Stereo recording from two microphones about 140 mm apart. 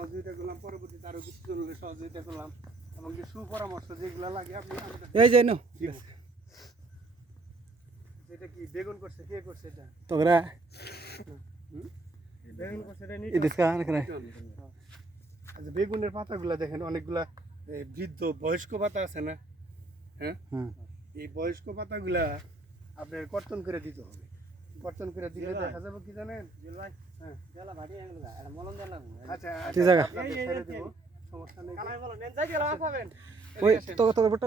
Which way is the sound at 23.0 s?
5° right (ahead or behind).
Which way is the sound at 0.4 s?
80° right.